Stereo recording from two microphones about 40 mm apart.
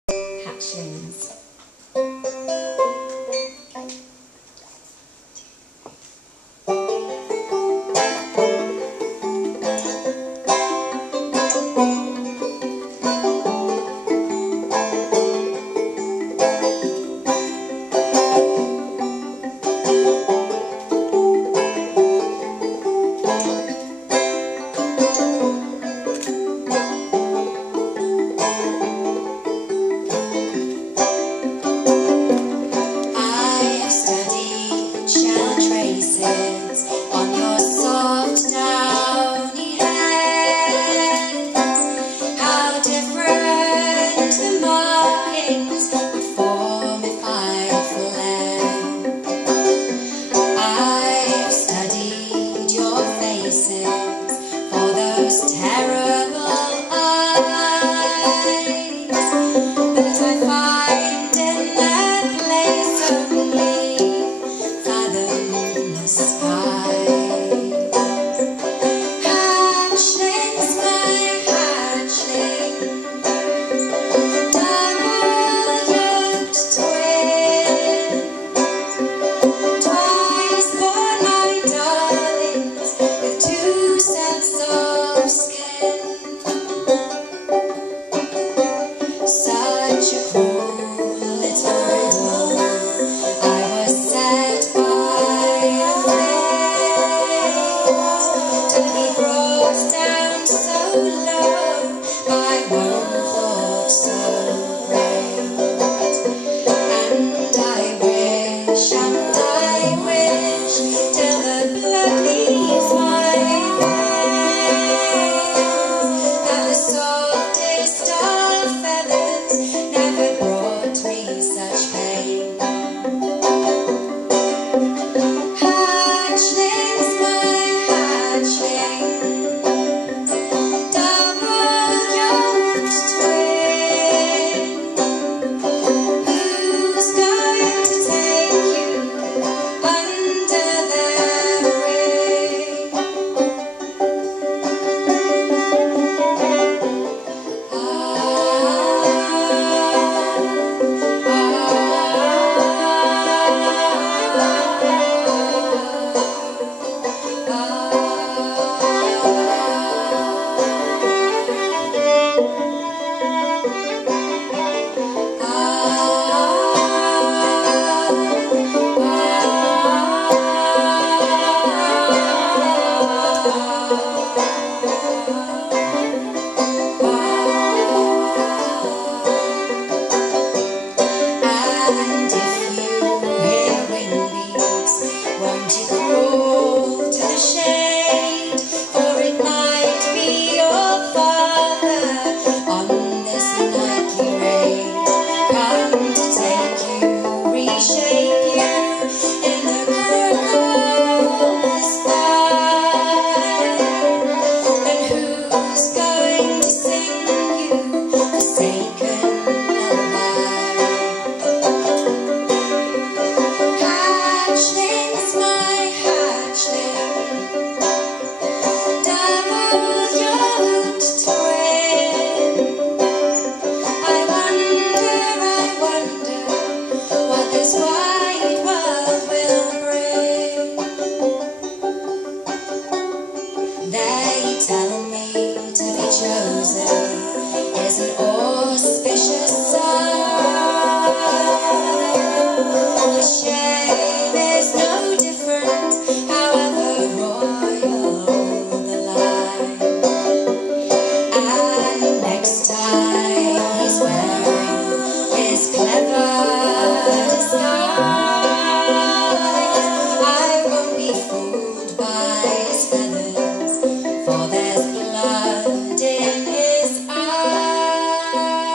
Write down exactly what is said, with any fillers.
hatchlings.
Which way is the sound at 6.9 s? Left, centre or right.
Centre.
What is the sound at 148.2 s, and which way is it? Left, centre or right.
Music, left.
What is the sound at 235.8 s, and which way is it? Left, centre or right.
Music, left.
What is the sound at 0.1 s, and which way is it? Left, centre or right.
Music, left.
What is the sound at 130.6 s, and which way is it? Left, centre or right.
Music, left.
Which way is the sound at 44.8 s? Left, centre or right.
Left.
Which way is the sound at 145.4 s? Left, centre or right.
Left.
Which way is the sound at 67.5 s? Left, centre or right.
Centre.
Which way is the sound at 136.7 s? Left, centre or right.
Left.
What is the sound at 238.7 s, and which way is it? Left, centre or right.
Music, left.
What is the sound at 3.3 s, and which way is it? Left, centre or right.
Music, left.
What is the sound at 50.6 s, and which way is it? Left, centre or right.
Music, left.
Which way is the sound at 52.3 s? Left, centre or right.
Left.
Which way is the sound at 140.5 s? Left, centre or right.
Left.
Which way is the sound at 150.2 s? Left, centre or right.
Left.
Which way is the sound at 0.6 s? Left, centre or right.
Left.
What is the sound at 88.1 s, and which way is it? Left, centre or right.
Music, left.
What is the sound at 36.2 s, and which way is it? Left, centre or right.
Music, left.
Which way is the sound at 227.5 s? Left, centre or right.
Left.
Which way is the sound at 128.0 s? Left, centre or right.
Left.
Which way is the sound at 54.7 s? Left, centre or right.
Left.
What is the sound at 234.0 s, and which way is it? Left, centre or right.
Music, left.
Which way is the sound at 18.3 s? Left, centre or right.
Left.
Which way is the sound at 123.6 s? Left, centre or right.
Left.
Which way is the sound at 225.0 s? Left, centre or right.
Left.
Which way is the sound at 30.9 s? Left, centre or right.
Centre.